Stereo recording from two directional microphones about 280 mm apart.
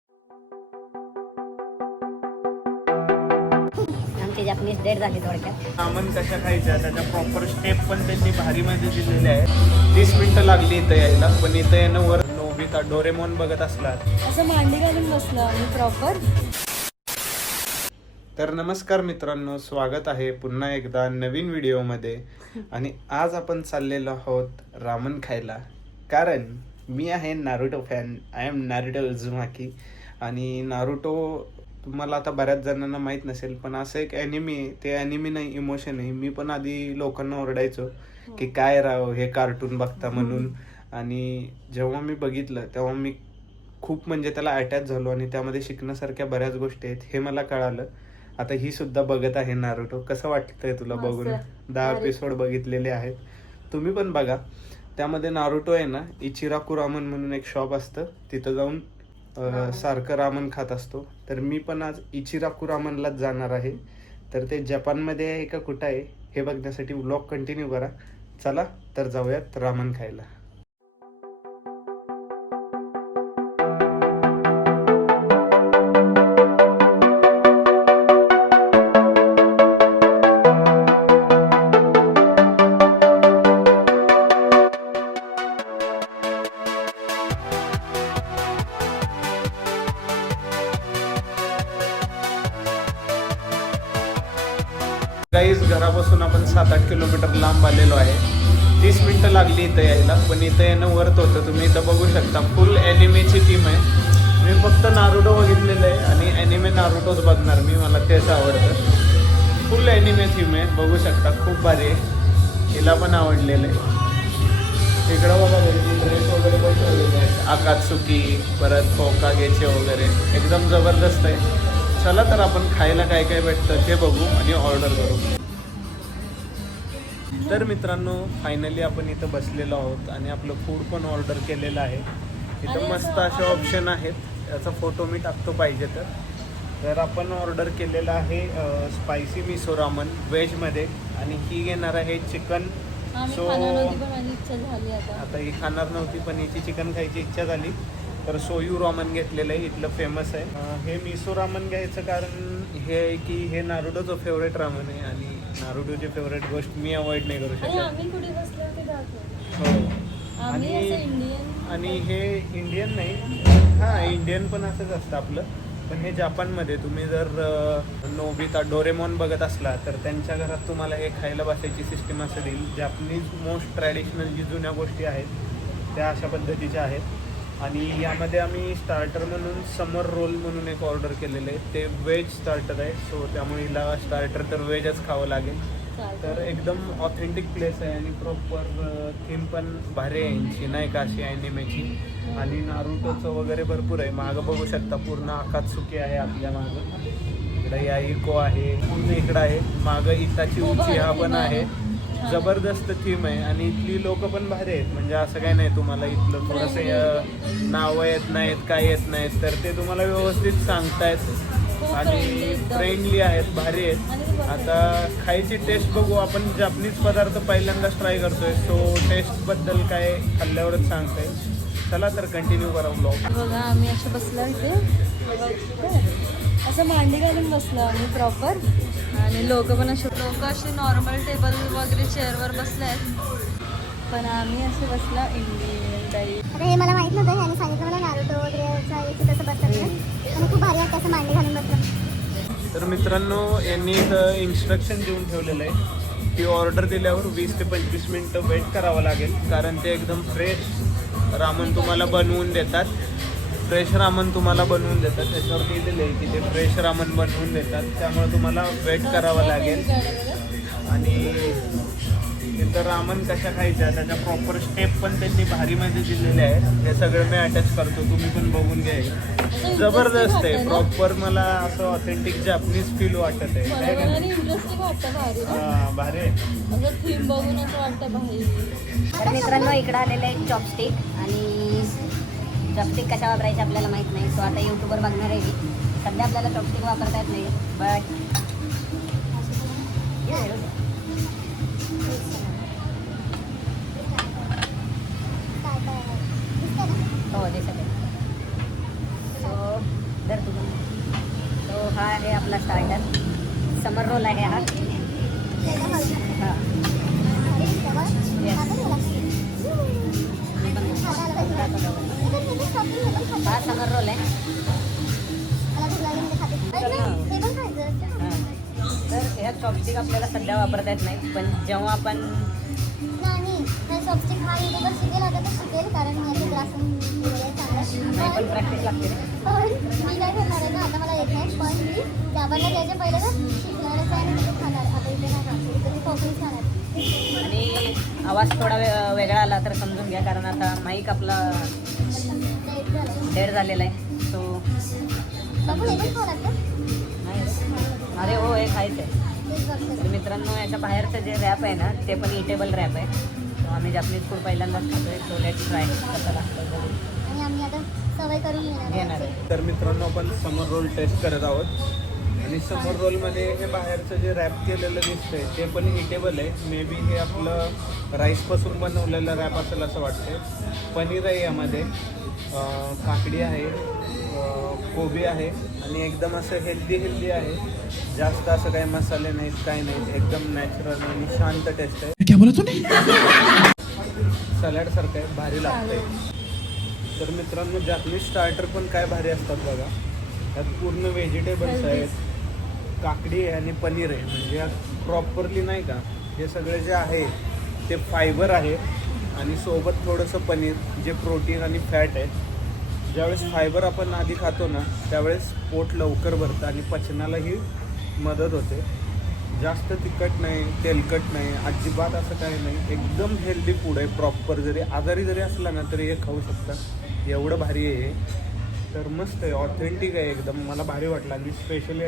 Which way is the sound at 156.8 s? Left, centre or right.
Centre.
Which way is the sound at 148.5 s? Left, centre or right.
Centre.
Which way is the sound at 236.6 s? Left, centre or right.
Centre.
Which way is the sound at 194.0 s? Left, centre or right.
Centre.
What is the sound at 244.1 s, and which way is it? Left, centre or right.
Speech, centre.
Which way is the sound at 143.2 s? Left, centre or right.
Centre.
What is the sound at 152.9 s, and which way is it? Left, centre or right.
Speech, centre.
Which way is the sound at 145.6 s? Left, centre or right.
Centre.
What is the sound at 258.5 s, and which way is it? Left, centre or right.
Speech, centre.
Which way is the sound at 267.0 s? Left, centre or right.
Centre.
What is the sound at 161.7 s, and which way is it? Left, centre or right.
Speech, centre.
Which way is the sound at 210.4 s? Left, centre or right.
Centre.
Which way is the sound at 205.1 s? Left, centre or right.
Centre.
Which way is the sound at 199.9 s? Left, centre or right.
Centre.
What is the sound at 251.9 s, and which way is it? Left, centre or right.
Speech, centre.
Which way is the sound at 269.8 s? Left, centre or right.
Centre.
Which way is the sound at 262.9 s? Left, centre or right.
Centre.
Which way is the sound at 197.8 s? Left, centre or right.
Centre.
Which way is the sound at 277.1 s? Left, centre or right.
Centre.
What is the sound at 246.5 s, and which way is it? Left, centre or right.
Speech, centre.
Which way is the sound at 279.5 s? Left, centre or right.
Centre.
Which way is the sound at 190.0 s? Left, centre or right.
Centre.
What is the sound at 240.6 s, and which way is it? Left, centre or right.
Speech, centre.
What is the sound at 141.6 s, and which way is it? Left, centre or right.
Speech, centre.